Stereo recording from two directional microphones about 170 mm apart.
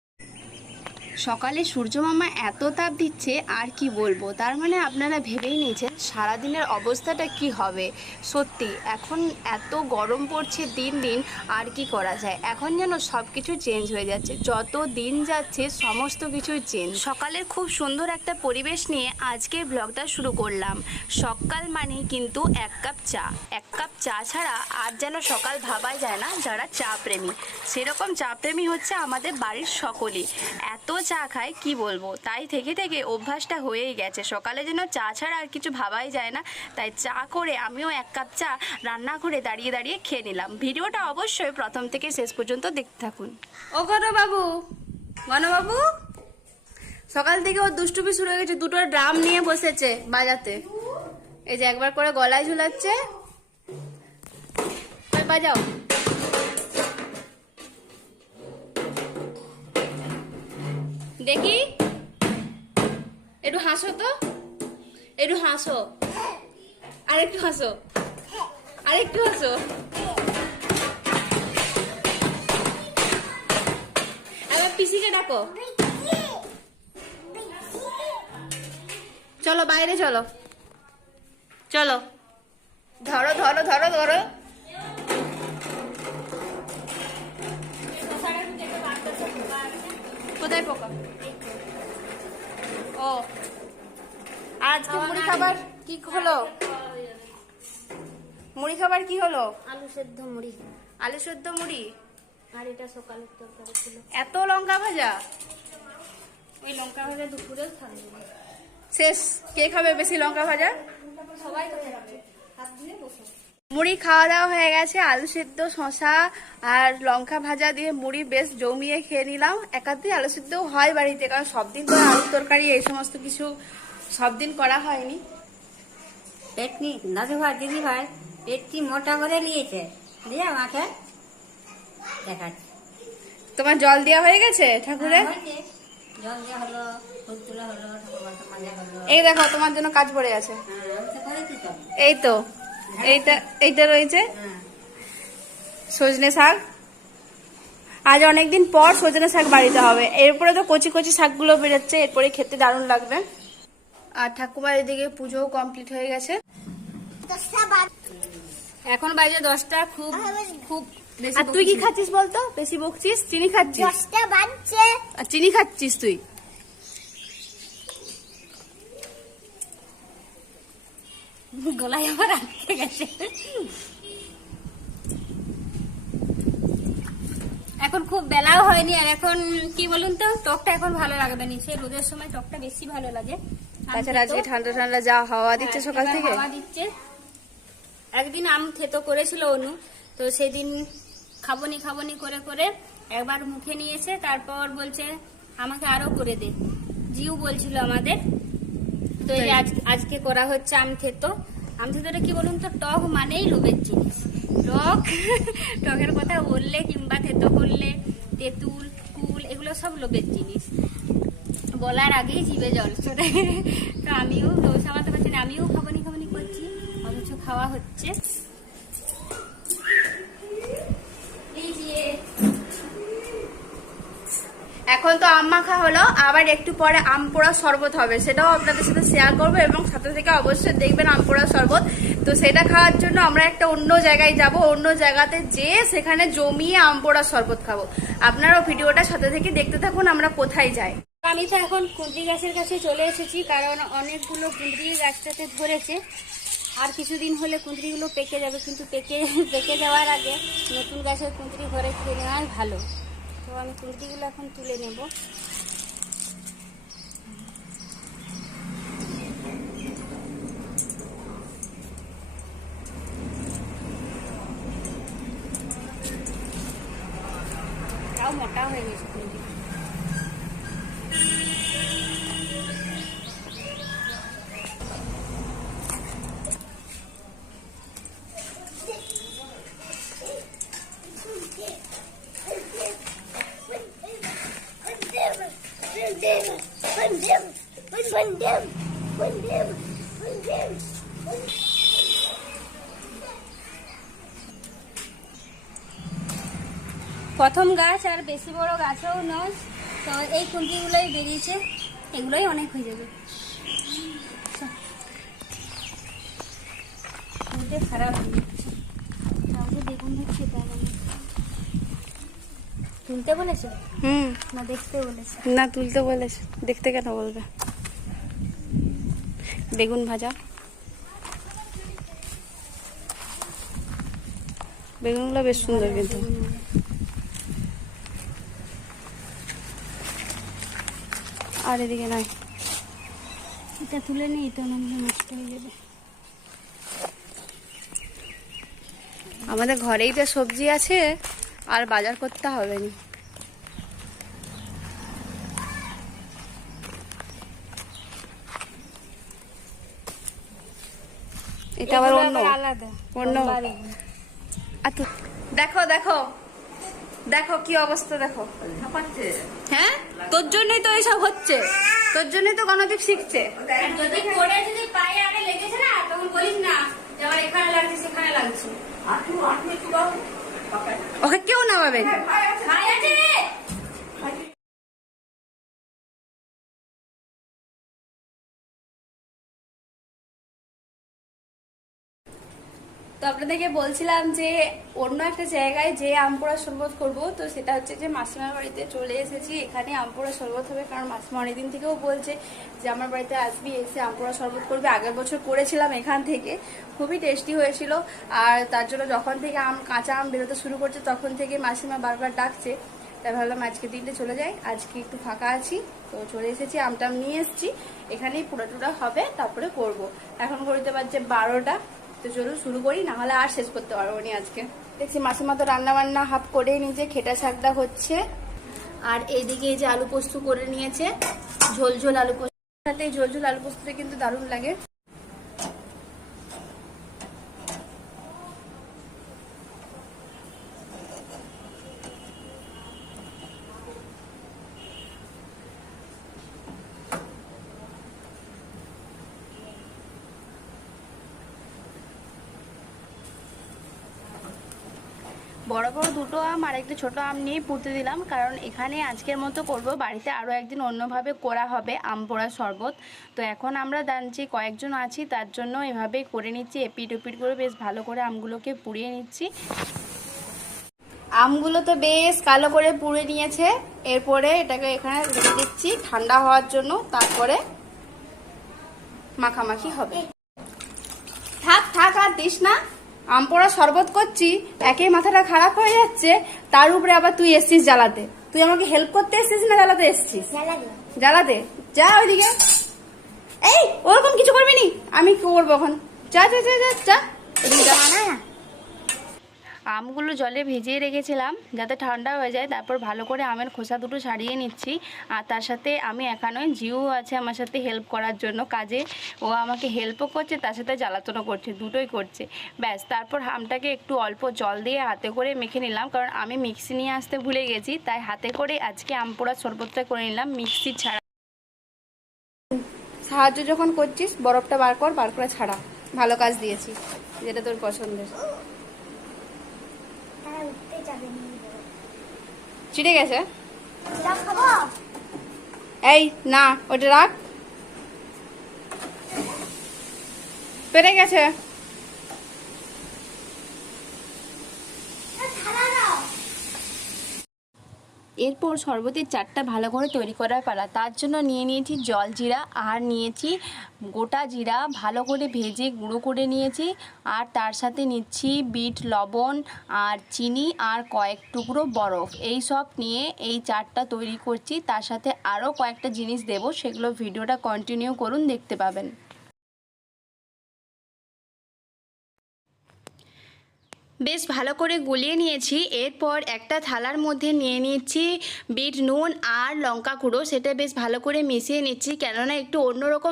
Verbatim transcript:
সকালে সূর্যমামা এত তাপ দিচ্ছে আর কি বলবো। তার মানে আপনারা ভেবেই নিয়েছেন সারাদিনের অবস্থাটা কি হবে। সত্যি এখন এত গরম পড়ছে দিন দিন, আর কি করা যায়। এখন যেন সব কিছু চেঞ্জ হয়ে যাচ্ছে, যত দিন যাচ্ছে সমস্ত কিছু চেঞ্জ। সকালের খুব সুন্দর একটা পরিবেশ নিয়ে আজকের ব্লগটা শুরু করলাম। সকাল মানেই কিন্তু এক কাপ চা, এক কাপ চা ছাড়া আর যেন সকাল ভাবাই যায় না যারা চা প্রেমী। সেরকম চা প্রেমী হচ্ছে আমাদের বাড়ির সকলেই, এত চা খায় কি বলবো। তাই থেকে থেকে অভ্যাসটা হয়েই গেছে, সকালে যেন চা ছাড়া আর কিছু ভাবাই যায় না। তাই চা করে আমিও এক কাপ চা রান্নাঘরে দাঁড়িয়ে দাঁড়িয়ে খেয়ে নিলাম। ভিডিওটা অবশ্যই প্রথম থেকে শেষ পর্যন্ত দেখতে থাকুন। ও গণবাবু, গণবাবু সকাল থেকে ওর দুষ্টুমি শুরু হয়ে গেছে, দুটো ড্রাম নিয়ে বসেছে বাজাতে। এই যে একবার করে গলায় ঝুলাচ্ছে, বাজাও। দেখি একটু হাসো তো, একটু হাসো, আরেকটু হাসো, আরেকটু হাসো। এবার পিসিকে ডাকো, চলো বাইরে চলো, চলো ধরো ধরো ধরো ধরো। কোথায় পোকা? ও আজকে মুড়ি খাবার কি হলো? মুড়ি খাবার কি হলো? আলু সেদ্ধ মুড়ি। আলু সেদ্ধ মুড়ি আর এটা সকালের তরকারি ছিল। এত লঙ্কা ভাজা? ওই লঙ্কা ভাজা দুপুরেও থাকবে। শেষ। কে খাবে বেশি লঙ্কা ভাজা? সবাই খাবে। হাত দিয়ে বসো। মুড়ি খাওয়া দাওয়া হয়ে গেছে, আলু সিদ্ধ শশা আর লঙ্কা ভাজা দিয়ে মুড়ি বেশ জমিয়ে খেয়ে নিলাম। একাধিক আলু সিদ্ধও হয় বাড়িতে, কারণ সব দিন তো আলু তরকারি এই সমস্ত কিছু সব দিন করা হয়নি। পেটনি দাদু ভাই দিদি ভাই পেটটি মোটা করে নিয়েছে, দিয়ে আমাকে দেখাচ্ছে। তোমার জল দেওয়া হয়ে গেছে ঠাকুরের? জল দেওয়া হলো, ফুল তোলা হলো, মাজা হলো। এই দেখো তোমার জন্য কাজ পড়ে আছে। এই তো এইটা এইটা রয়েছে সজনে শাক। আজ অনেকদিন পর সজনে শাক বাড়িতে হবে। এরপরে তো কচি কচি শাকগুলো বেরোচ্ছে, এরপরে খেতে দারুণ লাগবে। আর ঠাকুমার এদিকে পুজোও কমপ্লিট হয়ে গেছে। এখন বাজে দশটা। খুব খুব আর তুই কি খাচ্ছিস বলতো? বেশি বকছিস। চিনি খাচ্ছিস? দশটা বাজছে আর চিনি খাচ্ছিস তুই? গলায় আবার আটকে গেছে। এখন খুব বেলাও হয়নি, আর এখন কি বলুন তো টকটা এখন ভালো লাগবে না। সে রোদের সময় টকটা বেশি ভালো লাগে। তাছাড়া আজকে ঠান্ডা ঠান্ডা যা হাওয়া দিচ্ছে সকাল থেকে, হাওয়া দিচ্ছে। একদিন আম থেতো করেছিল অনু, তো সেদিন খাবনি খাবনি করে করে একবার মুখে নিয়েছে, তারপর বলছে আমাকে আরো করে দে। জিউ বলছিল আমাদের, তো আজকে করা হচ্ছে আম থেতো। আম থেতোটা কি বলুন তো, টক মানেই লোভের জিনিস। টক টকের কথা বললে কিংবা থেতো করলে তেঁতুল কুল এগুলো সব লোভের জিনিস। বলার আগেই জিভে জল চলে। তো আমিও সামাতে পারছি না, আমিও খাবনি খাবনি করছি, অথচ খাওয়া হচ্ছে। এখন তো আম মাখা হলো, আবার একটু পরে আম পোড়া শরবত হবে, সেটাও আপনাদের সাথে শেয়ার করবো। এবং সাথে থেকে অবশ্যই দেখবেন আম পোড়া শরবত। তো সেটা খাওয়ার জন্য আমরা একটা অন্য জায়গায় যাব, অন্য জায়গাতে যেয়ে সেখানে জমিয়ে আম পোড়া শরবত খাবো। আপনারাও ভিডিওটা সাথে থেকে দেখতে থাকুন আমরা কোথায় যাই। আমি তো এখন কুঁদরি গাছের কাছে চলে এসেছি, কারণ অনেকগুলো কুঁদরি গাছটাতে ধরেছে। আর কিছুদিন হলে কুঁদরিগুলো পেকে যাবে, কিন্তু পেকে পেকে যাওয়ার আগে নতুন গাছের কুঁদরি ঘরে খেয়ে নেওয়াই ভালো। তো আমি কুঁদরিগুলো এখন তুলে নেব। তাও মোটা হয়ে গেছে কুঁদরি। প্রথম গাছ আর বেশি বড় গাছও নয়, তো এই কুন্তিগুলোই বেরিয়েছে, এগুলোই অনেক হয়ে যাবে। খারাপ হয়ে যাচ্ছে, দেখুন হচ্ছে তুলতে বলেছে? হুম, না দেখতে বলেছে? না তুলতে বলেছে, দেখতে কেন বলবে? বেগুন ভাজা, বেগুনগুলো বেশ সুন্দর কিন্তু। আর এদিকে নাই, এটা তুলে নেই তো নামলে নষ্ট হয়ে যাবে। আমাদের ঘরেই তো সবজি আছে, আর বাজার করতে হবে না। এটা আবার অন্য আলাদা অন্য। দেখো দেখো দেখো কি অবস্থা, দেখো। হ্যাঁ, তোর জন্যই তো এইসব হচ্ছে, তোর জন্যই তো গণদীপ শিখছে। যদি পড়ে যদি পায়ে আগে লেগেছে না, তখন বলিস না যে আমার এখানে লাগছে সেখানে লাগছে। ওকে কেউ নামাবে না। তো আপনাদেরকে বলছিলাম যে অন্য একটা জায়গায় যে আম পোড়া শরবত করবো, তো সেটা হচ্ছে যে মাসিমার বাড়িতে চলে এসেছি। এখানে আম পোড়া শরবত হবে, কারণ মাসিমা অনেকদিন থেকেও বলছে যে আমার বাড়িতে আসবি, এসে আম পোড়া শরবত করবে। আগের বছর করেছিলাম এখান থেকে, খুবই টেস্টি হয়েছিল। আর তার জন্য যখন থেকে আম কাঁচা আম বেরোতে শুরু করছে তখন থেকে মাসিমা বারবার ডাকছে, তাই ভাবলাম আজকে দিনটা চলে যাই। আজকে একটু ফাঁকা আছি, তো চলে এসেছি, আমটাম নিয়ে এসেছি। এখানেই পুরো টুরা হবে, তারপরে করব। এখন করতে পারছে বারোটা, তো চলুন শুরু করি, না হলে আর শেষ করতে পারবো না আজকে। দেখছি মাসিমা তো রান্না বান্না হাফ করে নিয়েছে, খেটা শাকটা হচ্ছে। আর এইদিকে এই যে আলু পোস্ত করে নিয়েছে, ঝোল ঝোল আলু পোস্ত। সাথে ঝোল ঝোল আলু পোস্তটা কিন্তু দারুণ লাগে। বড় বড় দুটো আম আর একটা ছোট আম নিয়ে পুড়তে দিলাম, কারণ এখানে আজকের মতো করব, বাড়িতে আরও একদিন অন্যভাবে করা হবে আম পোড়া শরবত। তো এখন আমরা জানছি কয়েকজন আছি, তার জন্য এভাবেই করে নিচ্ছি, এপিট ওপিট করে বেশ ভালো করে আমগুলোকে পুড়িয়ে নিচ্ছি। আমগুলো তো বেশ কালো করে পুড়ে নিয়েছে, এরপরে এটাকে এখানে রেখে দিচ্ছি ঠান্ডা হওয়ার জন্য, তারপরে মাখামাখি হবে। থাক থাক আর দিস না, আম পোড়া শরবত করছি, একে মাথাটা খারাপ হয়ে যাচ্ছে, তার উপরে আবার তুই এসছিস জ্বালাতে। তুই আমাকে হেল্প করতে এসছিস না জ্বালাতে এসছিস? জ্বালাতে যা ওইদিকে। এই ওরকম কিছু করবি নি, আমি কি করবো এখন? যা যা যা যা। আমগুলো জলে ভিজিয়ে রেখেছিলাম যাতে ঠান্ডা হয়ে যায়, তারপর ভালো করে আমের খোসা দুটো ছাড়িয়ে নিচ্ছি। আর তার সাথে আমি একা নয়, জিউ আছে আমার সাথে হেল্প করার জন্য কাজে, ও আমাকে হেল্পও করছে, তার সাথে জ্বালাতনও করছে, দুটোই করছে। ব্যাস, তারপর আমটাকে একটু অল্প জল দিয়ে হাতে করে মেখে নিলাম, কারণ আমি মিক্সি নিয়ে আসতে ভুলে গেছি, তাই হাতে করে আজকে আম পোড়ার শরবতটা করে নিলাম মিক্সি ছাড়া। সাহায্য যখন করছিস বরফটা বার কর, বার করে ছাড়া। ভালো কাজ দিয়েছি, যেটা তোর পছন্দের। চিড়ে গেছে? এই না, ওটা রাখ, পেরে গেছে। এরপর শরবতের চারটা ভালো করে তৈরি করার পালা। তার জন্য নিয়ে নিয়েছি জল জিরা, আর নিয়েছি গোটা জিরা ভালো করে ভেজে গুঁড়ো করে নিয়েছি, আর তার সাথে নিচ্ছি বিট লবণ আর চিনি আর কয়েক টুকরো বরফ। এই সব নিয়ে এই চারটা তৈরি করছি। তার সাথে আরও কয়েকটা জিনিস দেব, সেগুলো ভিডিওটা কন্টিনিউ করুন, দেখতে পাবেন। বেশ ভালো করে গুলিয়ে নিয়েছি। এরপর একটা থালার মধ্যে নিয়ে নিচ্ছি বিট নুন আর লঙ্কা গুঁড়ো, সেটা বেশ ভালো করে মিশিয়ে নিচ্ছি, কেননা একটু অন্যরকম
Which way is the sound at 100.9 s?
5° right (ahead or behind).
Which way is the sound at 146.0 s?
20° right (ahead or behind).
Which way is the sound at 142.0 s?
20° right (ahead or behind).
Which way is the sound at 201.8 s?
10° right (ahead or behind).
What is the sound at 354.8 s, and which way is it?
A woman's voice, 10° right (ahead or behind).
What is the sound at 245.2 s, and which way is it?
Speech, 30° right (ahead or behind).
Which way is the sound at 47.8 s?
20° right (ahead or behind).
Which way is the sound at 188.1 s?
15° right (ahead or behind).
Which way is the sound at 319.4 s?
10° right (ahead or behind).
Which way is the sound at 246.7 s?
35° right (ahead or behind).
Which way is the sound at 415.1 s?
10° left (ahead or behind).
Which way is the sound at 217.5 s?
5° right (ahead or behind).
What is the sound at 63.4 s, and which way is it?
A woman's voice, 35° right (ahead or behind).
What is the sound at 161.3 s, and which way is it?
A woman's voice, 10° left (ahead or behind).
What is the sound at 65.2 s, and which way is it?
A woman's voice, 30° right (ahead or behind).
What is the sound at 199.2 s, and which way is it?
A woman's voice, centre (ahead or behind).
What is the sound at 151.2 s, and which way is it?
A woman's voice, 30° right (ahead or behind).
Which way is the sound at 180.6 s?
10° right (ahead or behind).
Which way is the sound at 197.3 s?
10° right (ahead or behind).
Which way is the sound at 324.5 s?
5° right (ahead or behind).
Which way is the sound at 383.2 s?
Centre (ahead or behind).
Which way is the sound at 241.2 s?
40° right (ahead or behind).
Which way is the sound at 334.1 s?
60° right (ahead or behind).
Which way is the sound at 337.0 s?
15° right (ahead or behind).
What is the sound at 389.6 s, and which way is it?
A woman's voice, 5° right (ahead or behind).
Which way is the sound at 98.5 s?
20° right (ahead or behind).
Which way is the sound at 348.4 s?
Centre (ahead or behind).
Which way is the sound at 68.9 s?
25° right (ahead or behind).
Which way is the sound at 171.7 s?
10° right (ahead or behind).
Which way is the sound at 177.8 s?
5° right (ahead or behind).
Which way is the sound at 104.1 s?
10° right (ahead or behind).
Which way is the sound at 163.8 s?
5° right (ahead or behind).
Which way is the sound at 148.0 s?
15° right (ahead or behind).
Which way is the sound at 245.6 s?
55° right (ahead or behind).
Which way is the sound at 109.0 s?
25° right (ahead or behind).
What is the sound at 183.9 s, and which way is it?
A woman's voice, 25° right (ahead or behind).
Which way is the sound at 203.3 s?
Centre (ahead or behind).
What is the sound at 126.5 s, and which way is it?
A woman's voice, centre (ahead or behind).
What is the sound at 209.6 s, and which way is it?
Speech, 5° right (ahead or behind).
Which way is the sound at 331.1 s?
20° right (ahead or behind).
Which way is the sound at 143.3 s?
20° right (ahead or behind).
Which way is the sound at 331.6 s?
Centre (ahead or behind).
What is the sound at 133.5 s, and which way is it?
A woman's voice, 25° right (ahead or behind).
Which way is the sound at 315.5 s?
10° right (ahead or behind).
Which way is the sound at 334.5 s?
40° right (ahead or behind).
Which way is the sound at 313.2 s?
10° right (ahead or behind).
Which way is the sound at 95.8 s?
20° right (ahead or behind).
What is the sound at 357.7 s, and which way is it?
A woman's voice, 15° right (ahead or behind).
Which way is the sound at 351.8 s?
Centre (ahead or behind).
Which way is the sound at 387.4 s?
Centre (ahead or behind).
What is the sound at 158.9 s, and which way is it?
A woman's voice, 20° right (ahead or behind).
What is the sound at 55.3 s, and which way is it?
A woman's voice, 20° right (ahead or behind).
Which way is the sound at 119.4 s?
10° right (ahead or behind).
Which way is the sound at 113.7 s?
Centre (ahead or behind).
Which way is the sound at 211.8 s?
5° right (ahead or behind).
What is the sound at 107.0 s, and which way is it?
Speech, 40° right (ahead or behind).